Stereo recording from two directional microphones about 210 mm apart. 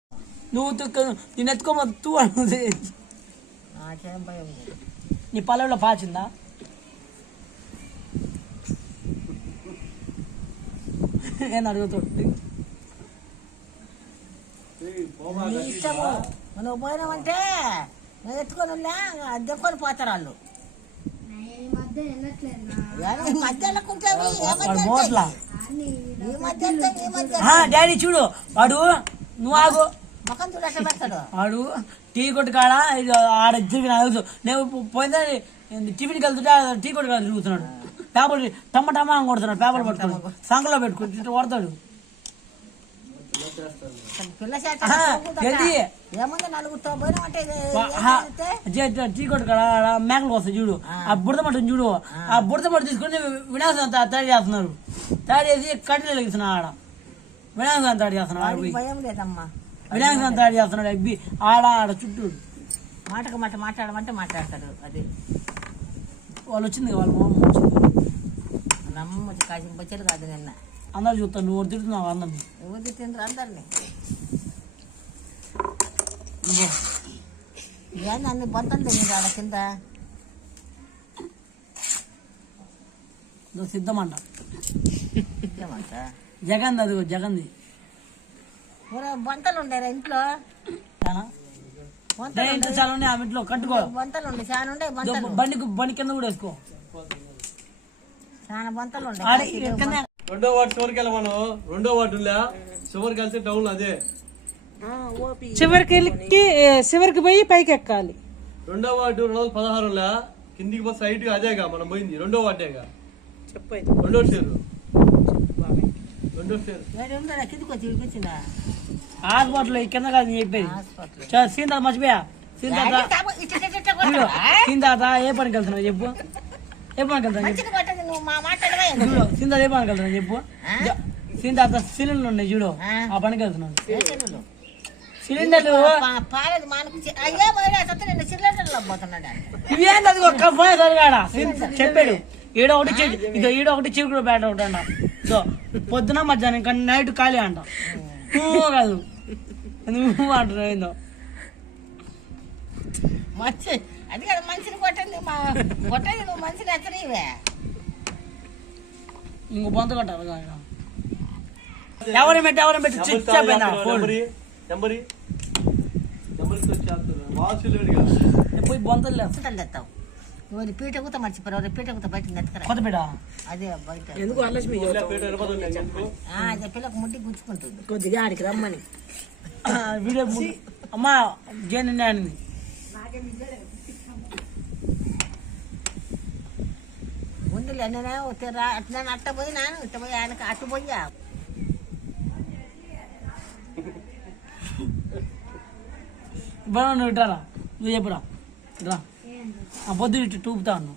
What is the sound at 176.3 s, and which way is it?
Speech, 25° left (ahead or behind).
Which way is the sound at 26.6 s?
15° left (ahead or behind).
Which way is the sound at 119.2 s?
10° right (ahead or behind).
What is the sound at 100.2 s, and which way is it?
A man's voice, 25° right (ahead or behind).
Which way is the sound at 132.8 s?
15° left (ahead or behind).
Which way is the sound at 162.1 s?
10° right (ahead or behind).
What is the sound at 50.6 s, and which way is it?
Speech, 10° left (ahead or behind).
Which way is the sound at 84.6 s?
40° left (ahead or behind).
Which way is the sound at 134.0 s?
10° right (ahead or behind).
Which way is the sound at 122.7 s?
15° left (ahead or behind).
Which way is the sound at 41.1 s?
10° right (ahead or behind).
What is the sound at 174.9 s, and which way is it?
A man's voice, 35° right (ahead or behind).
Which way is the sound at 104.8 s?
50° left (ahead or behind).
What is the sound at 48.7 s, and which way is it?
A man's voice, 5° right (ahead or behind).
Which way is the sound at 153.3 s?
20° left (ahead or behind).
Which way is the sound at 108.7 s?
30° right (ahead or behind).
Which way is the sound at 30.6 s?
35° left (ahead or behind).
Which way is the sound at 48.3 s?
10° left (ahead or behind).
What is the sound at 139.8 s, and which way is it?
Speech, centre (ahead or behind).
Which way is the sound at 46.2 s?
10° left (ahead or behind).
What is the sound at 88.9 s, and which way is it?
A woman's voice, 10° left (ahead or behind).